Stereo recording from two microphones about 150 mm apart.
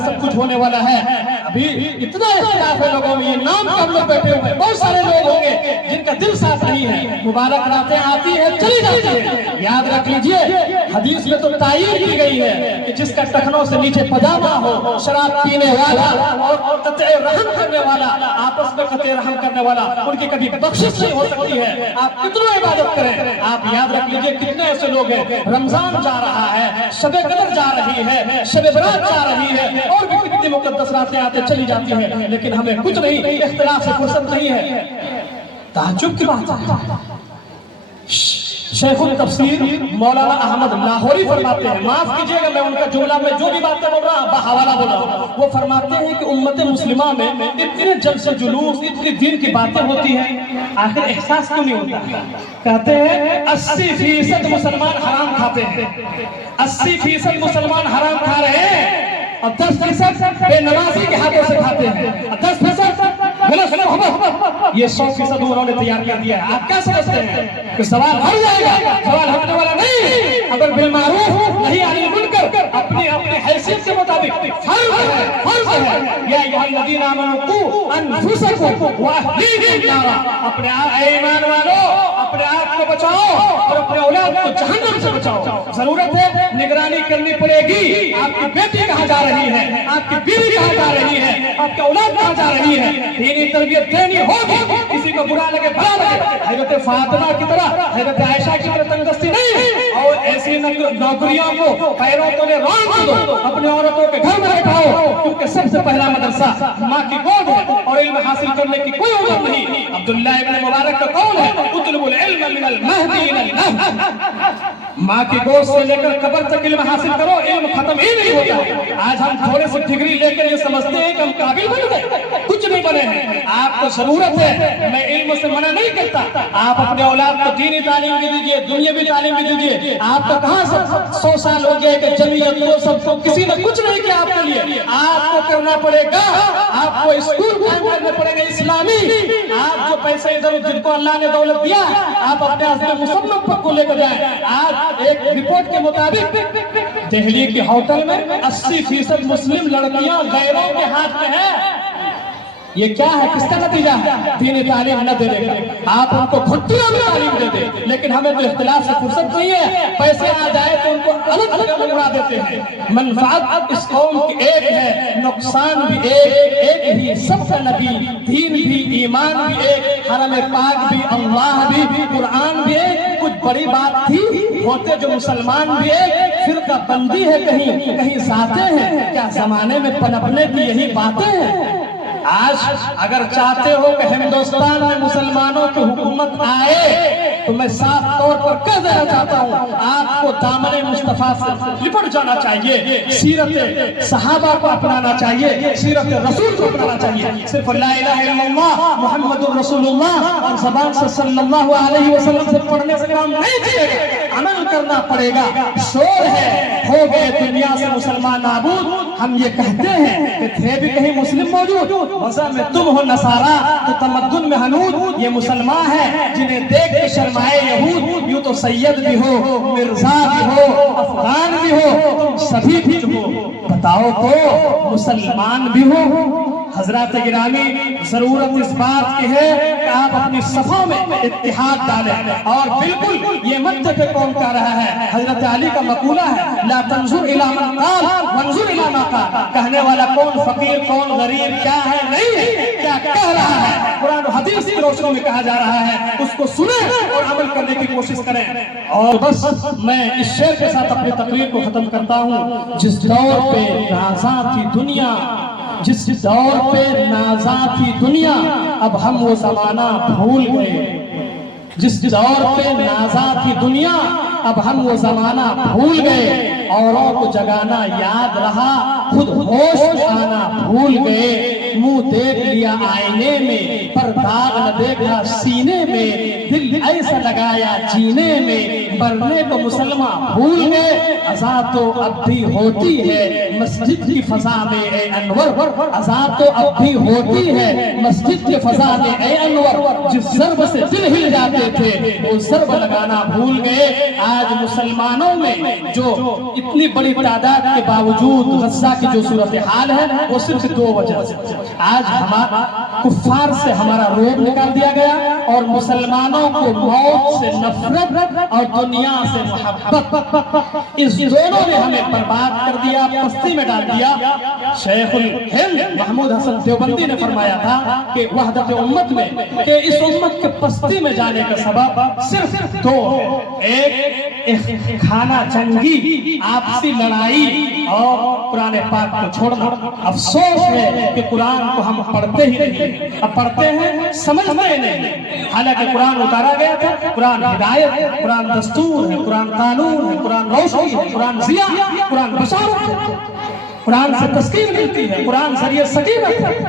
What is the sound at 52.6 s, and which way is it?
Speech, 30° left (ahead or behind).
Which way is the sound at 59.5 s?
25° left (ahead or behind).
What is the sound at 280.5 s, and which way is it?
Speech, 30° left (ahead or behind).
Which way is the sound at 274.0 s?
30° left (ahead or behind).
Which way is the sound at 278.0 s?
30° left (ahead or behind).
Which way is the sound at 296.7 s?
35° left (ahead or behind).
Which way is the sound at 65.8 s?
30° left (ahead or behind).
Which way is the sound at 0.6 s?
30° left (ahead or behind).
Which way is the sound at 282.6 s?
30° left (ahead or behind).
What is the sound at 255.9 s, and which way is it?
Speech, 30° left (ahead or behind).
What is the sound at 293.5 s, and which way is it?
A man's voice, 35° left (ahead or behind).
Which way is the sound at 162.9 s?
30° left (ahead or behind).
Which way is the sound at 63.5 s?
30° left (ahead or behind).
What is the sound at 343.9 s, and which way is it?
A man's voice, 25° left (ahead or behind).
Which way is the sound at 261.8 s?
30° left (ahead or behind).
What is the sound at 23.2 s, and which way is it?
A man's voice, 30° left (ahead or behind).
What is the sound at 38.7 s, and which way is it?
A man's voice, 30° left (ahead or behind).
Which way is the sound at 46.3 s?
30° left (ahead or behind).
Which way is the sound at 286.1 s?
30° left (ahead or behind).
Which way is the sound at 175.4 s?
30° left (ahead or behind).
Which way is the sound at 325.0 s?
25° left (ahead or behind).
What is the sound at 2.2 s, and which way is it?
A man's voice, 30° left (ahead or behind).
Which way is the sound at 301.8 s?
30° left (ahead or behind).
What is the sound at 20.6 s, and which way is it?
A man's voice, 30° left (ahead or behind).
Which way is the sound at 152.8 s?
30° left (ahead or behind).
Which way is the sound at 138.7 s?
30° left (ahead or behind).